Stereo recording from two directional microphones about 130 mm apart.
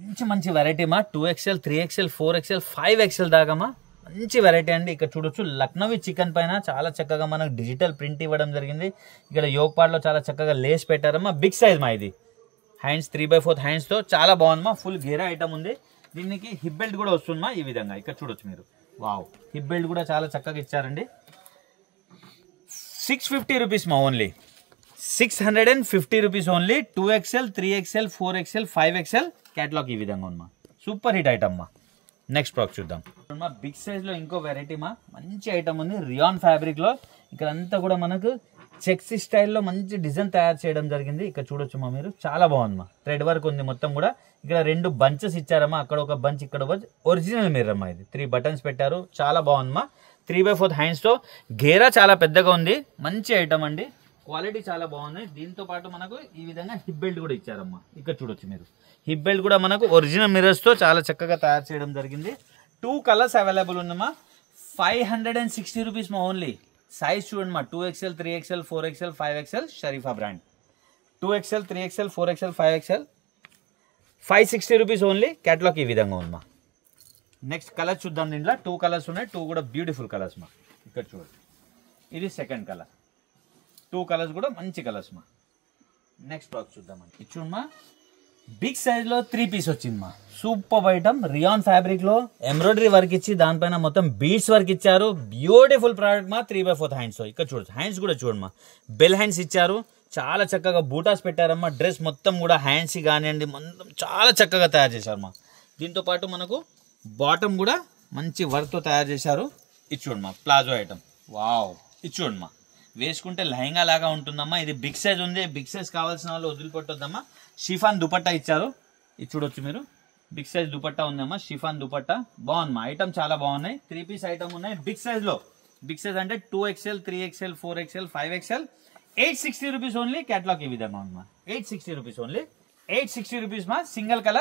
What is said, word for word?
మంచి మంచి వెరైటీ మా two XL three XL four XL five XL దాకామా మంచి వెరైటీ అండి. ఇక్కడ చూడొచ్చు లక్నోవి చికెన్ పైన చాలా చక్కగా మనకు డిజిటల్ ప్రింట్ ఇవ్వడం జరిగింది. ఇక్కడ యోగ్ పార్ట్లో చాలా చక్కగా లేస్ పెట్టారమ్మా. బిగ్ సైజ్ మా ఇది హ్యాండ్స్ త్రీ బై ఫోర్త్ హ్యాండ్స్తో చాలా బాగుందమ్మా. ఫుల్ గేరా ఐటమ్ ఉంది. దీనికి హిప్ బెల్ట్ కూడా వస్తుందమ్మా ఈ విధంగా. ఇక్కడ చూడొచ్చు మీరు. వావ్, హిప్ బెల్ట్ కూడా చాలా చక్కగా ఇచ్చారండి. సిక్స్ ఫిఫ్టీ రూపీస్ మా only six hundred and fifty rupees only. Two XL three XL four XL five XL catalogue ఈ విధంగా ఉందమ్మా. సూపర్ హిట్ ఐటమ్ మా. నెక్స్ట్ ప్రాడక్ట్ చూద్దాం. మా బిగ్ సైజ్ లో ఇంకో వెరైటీ మా మంచి ఐటమ్ ఉంది. రియాన్ ఫ్యాబ్రిక్ లో ఇక్కడ అంతా కూడా మనకు చెక్స్ స్టైల్లో మంచి డిజైన్ తయారు చేయడం జరిగింది. ఇక్కడ చూడొచ్చు మా మీరు. చాలా బాగుందమ్మా. థ్రెడ్ వర్క్ ఉంది మొత్తం కూడా. ఇక్కడ రెండు బంచెస్ ఇచ్చారమ్మా. అక్కడ ఒక బంచ్, ఇక్కడ ఒక ఒరిజినల్ మిర్రర్ అమ్మా. ఇది త్రీ బటన్స్ పెట్టారు. చాలా బాగుందమ్మా. త్రీ బై ఫోర్త్ హ్యాండ్స్ తో గేరా చాలా పెద్దగా ఉంది. మంచి ఐటమ్ అండి. క్వాలిటీ చాలా బాగుంది. దీంతో పాటు మనకు ఈ విధంగా హిప్ బెల్ట్ కూడా ఇచ్చారమ్మా. ఇక్కడ చూడొచ్చు మీరు. హిప్ బెల్ట్ కూడా మనకు ఒరిజినల్ మిర్రర్స్ తో చాలా చక్కగా తయారు చేయడం జరిగింది. టూ కలర్స్ అవైలబుల్ ఉందమ్మా. Five hundred and sixty rupees మా ఓన్లీ. సైజ్ చూడండి మా. Two XL three XL four XL five XL Sharifa brand. Two XL three XL four XL five XL five sixty rupees only. Catalogue ఈ విధంగా ఉందమ్మా. Next colour చూద్దాం. దీంట్లో two colours ఉన్నాయి. Two కూడా బ్యూటిఫుల్ కలర్స్ మా. ఇక్కడ చూడండి. ఇది సెకండ్ కలర్. టూ కలర్స్ కూడా మంచి కలర్స్ మా. నెక్స్ట్ ప్రాడక్ట్ చూద్దామండి. ఇది చూడమ్మా. బిగ్ సైజ్ లో త్రీ పీస్ వచ్చింది మా. Super item. రియాన్ ఫ్యాబ్రిక్ లో ఎంబ్రాయిడరీ వర్క్ ఇచ్చి దానిపైన మొత్తం బీడ్స్ వర్క్ ఇచ్చారు. బ్యూటిఫుల్ ప్రోడక్ట్ మా. Three by fourth hands. ఇక్కడ చూడొచ్చు. హ్యాండ్స్ కూడా చూడమ్మా. బెల్ హ్యాండ్స్ ఇచ్చారు. చాలా చక్కగా బూటాస్ పెట్టారమ్మా. డ్రెస్ మొత్తం కూడా హ్యాండ్స్ కానివ్వండి మొత్తం చాలా చక్కగా తయారు చేశారు మా. దీంతో పాటు మనకు బాటమ్ కూడా మంచి వర్క్ తో తయారు చేశారు. ఇది చూడమ్మా. Palazzo item. వావ్, ఇది చూడమ్మా. వేసుకుంటే లెహంగా లాగా ఉంటుందమ్మా. ఇది బిగ్ సైజ్ ఉంది. బిగ్ సైజ్ కావాల్సిన వాళ్ళు వదిలిపెట్టొద్దమ్మా. షిఫాన్ దుపట్టా ఇచ్చారు. ఇది చూడొచ్చు మీరు. బిగ్ సైజ్ దుపట్టా ఉందమ్మా. షిఫాన్ దుపట్టా బాగుందమ్మా. ఐటమ్ చాలా బాగున్నాయి. త్రీ పీస్ ఐటమ్ ఉన్నాయి బిగ్ సైజ్ లో. బిగ్ సైజ్ అంటే two XL three XL four XL five XL eight sixty rupees only. Catalogue ఈ విధంగా ఉందమ్మా. Eight sixty rupees only. Eight sixty rupees మా. Single colour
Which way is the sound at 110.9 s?
25° right (ahead or behind).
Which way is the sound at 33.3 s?
10° right (ahead or behind).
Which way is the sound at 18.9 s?
5° right (ahead or behind).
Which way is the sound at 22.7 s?
90° right.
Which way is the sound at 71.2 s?
40° right (ahead or behind).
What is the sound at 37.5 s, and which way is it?
Speech, 25° right (ahead or behind).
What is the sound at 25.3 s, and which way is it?
Speech, 90° right.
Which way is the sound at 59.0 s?
40° right (ahead or behind).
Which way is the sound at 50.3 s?
50° right (ahead or behind).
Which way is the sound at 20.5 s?
65° right (ahead or behind).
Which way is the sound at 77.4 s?
90° right.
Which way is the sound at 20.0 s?
20° right (ahead or behind).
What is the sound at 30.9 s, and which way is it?
Speech, 40° right (ahead or behind).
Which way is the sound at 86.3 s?
20° right (ahead or behind).